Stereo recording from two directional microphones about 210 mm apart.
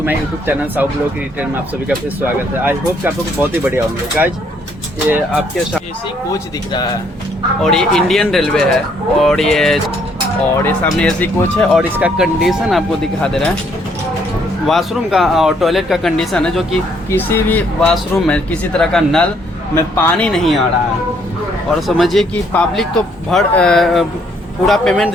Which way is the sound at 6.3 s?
20° left (ahead or behind).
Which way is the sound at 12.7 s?
Centre (ahead or behind).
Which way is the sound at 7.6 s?
Centre (ahead or behind).